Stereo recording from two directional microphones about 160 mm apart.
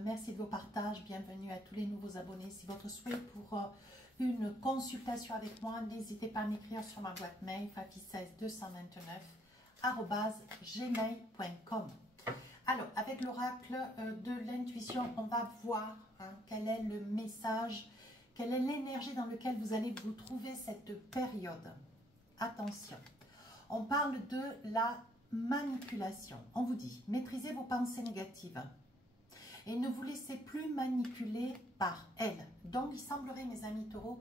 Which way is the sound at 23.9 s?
25° left (ahead or behind).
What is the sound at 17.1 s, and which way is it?
Speech, 25° left (ahead or behind).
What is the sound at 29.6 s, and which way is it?
A woman's voice, 25° left (ahead or behind).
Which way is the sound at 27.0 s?
25° left (ahead or behind).